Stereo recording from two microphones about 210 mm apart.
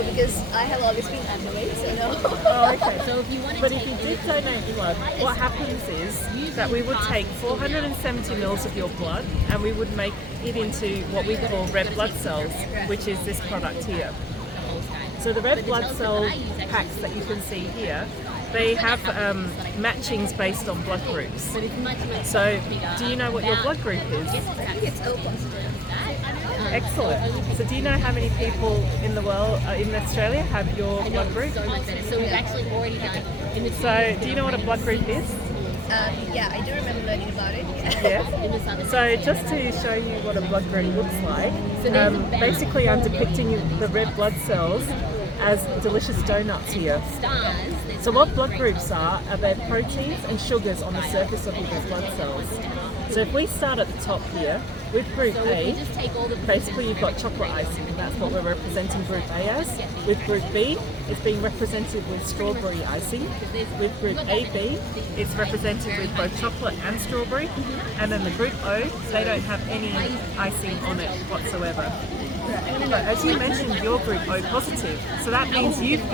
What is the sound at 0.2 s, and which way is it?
Speech, 40° left (ahead or behind).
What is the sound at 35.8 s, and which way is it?
Speech, 35° left (ahead or behind).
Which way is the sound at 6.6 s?
5° right (ahead or behind).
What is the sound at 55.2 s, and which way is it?
Speech, 20° right (ahead or behind).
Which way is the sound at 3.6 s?
20° right (ahead or behind).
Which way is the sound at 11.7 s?
Centre (ahead or behind).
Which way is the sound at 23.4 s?
55° right (ahead or behind).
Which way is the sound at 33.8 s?
5° right (ahead or behind).